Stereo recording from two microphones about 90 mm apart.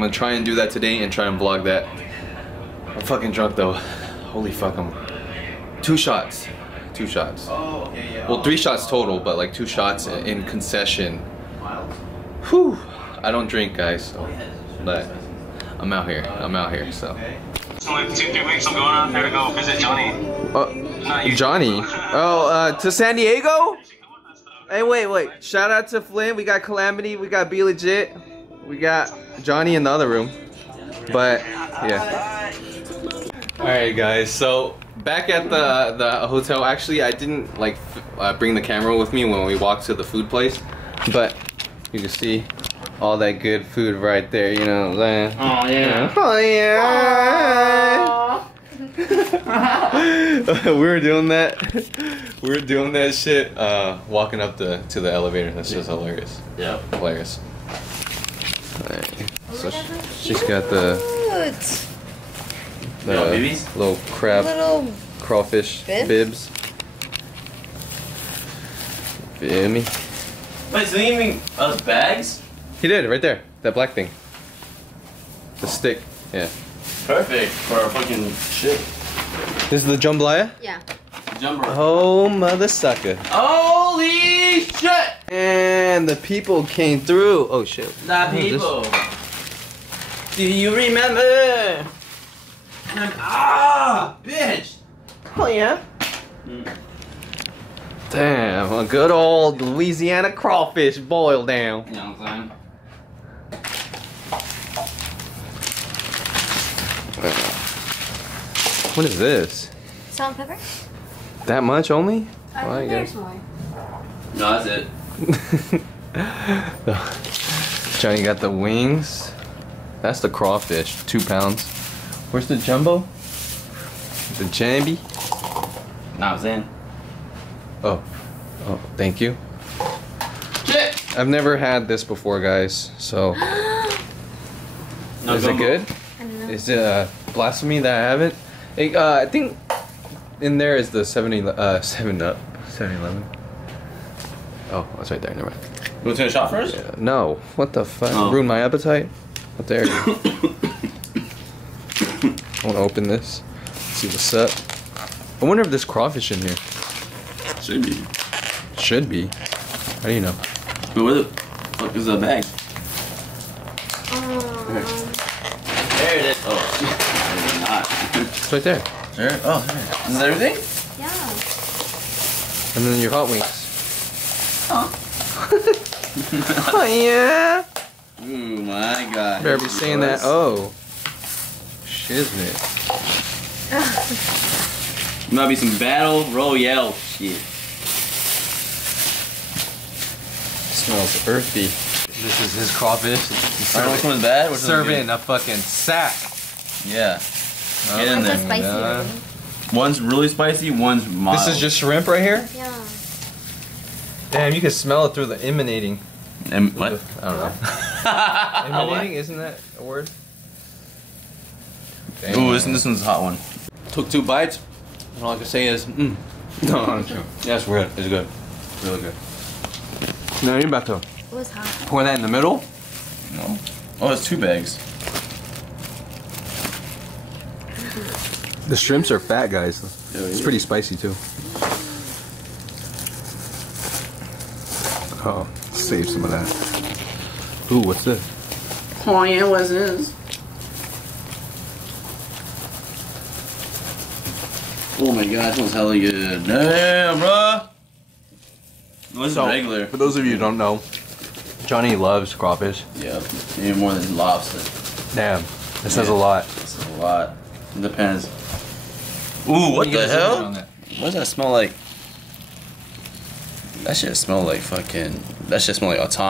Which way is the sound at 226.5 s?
5° left (ahead or behind).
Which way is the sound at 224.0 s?
Centre (ahead or behind).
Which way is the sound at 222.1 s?
15° left (ahead or behind).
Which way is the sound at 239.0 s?
15° left (ahead or behind).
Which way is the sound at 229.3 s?
30° right (ahead or behind).